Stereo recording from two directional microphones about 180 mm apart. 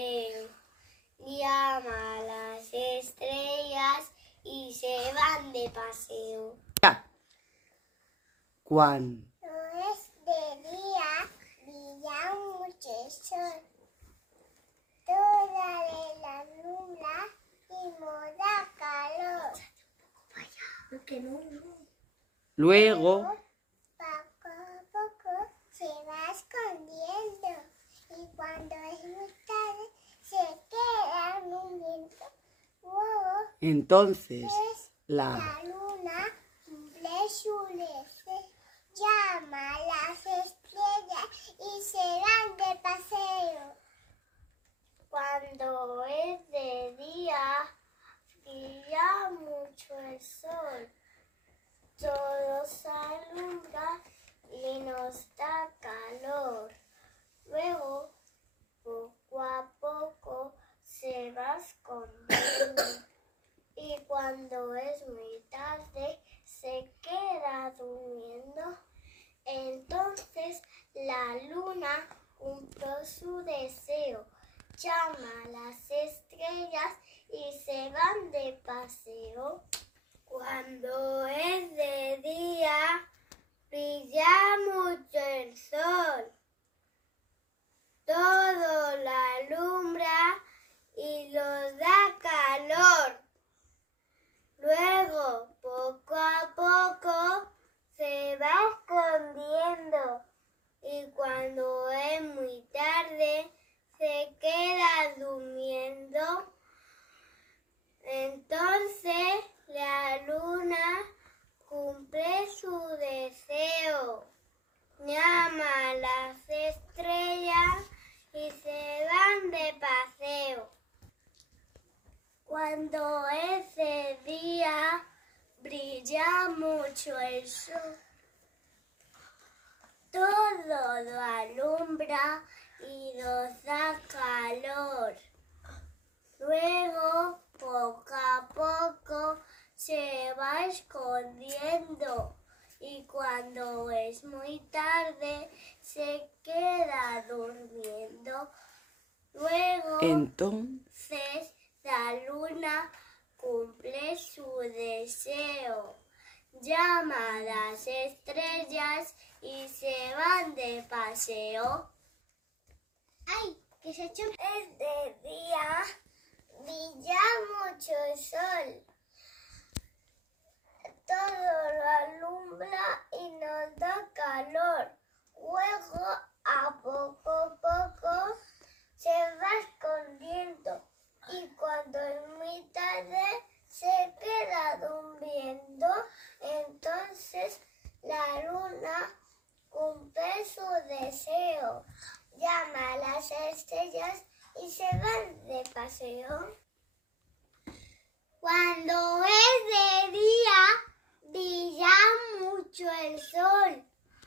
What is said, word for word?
llama a las estrellas y se van de paseo. Ya. Cuando no es de día, brilla mucho el sol. Toda de la luna y me da calor. Porque no, no. Luego, poco a poco se va escondiendo y cuando es muy tarde se queda en un viento. Luego, entonces la, la luna cumple su deseo, llama a las estrellas y se van de paseo. Cuando es de día, brilla mucho el sol. Todo se alumbra y nos da calor. Luego, poco a poco, se va escondiendo. Y cuando es muy tarde, se queda durmiendo. Entonces, la luna cumplió su deseo. Llama a las estrellas y se van de paseo. Cuando es de día, brilla mucho el sol. Todo la alumbra y nos da calor. Luego, poco a poco, se va escondiendo. Y cuando es muy tarde, se queda durmiendo. Entonces la luna cumple su deseo. Llama a las estrellas y se van de paseo. Cuando es de día, brilla mucho el sol. Todo lo alumbra y nos da calor. Luego, poco a poco, se va escondiendo y cuando es muy tarde, se queda durmiendo. Luego, entonces, la luna cumple su deseo. Llama a las estrellas y se van de paseo. ¡Ay! Que se ha hecho. Es de día, brilla mucho el sol. Todo lo alumbra y nos da calor. Luego, a poco a poco, se va escondiendo. Y cuando es muy tarde, se queda durmiendo. Entonces, la luna cumple su deseo. Llama a las estrellas y se van de paseo. Cuando es de día, brilla mucho el sol.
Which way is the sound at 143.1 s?
5° left (ahead or behind).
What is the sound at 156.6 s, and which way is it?
Child singing, 5° left (ahead or behind).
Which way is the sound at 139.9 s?
5° left (ahead or behind).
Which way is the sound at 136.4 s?
10° left (ahead or behind).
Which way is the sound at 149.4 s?
5° left (ahead or behind).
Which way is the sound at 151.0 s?
5° left (ahead or behind).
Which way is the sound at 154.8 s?
5° left (ahead or behind).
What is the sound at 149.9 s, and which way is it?
Speech, 10° right (ahead or behind).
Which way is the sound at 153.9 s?
5° left (ahead or behind).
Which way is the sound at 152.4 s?
5° left (ahead or behind).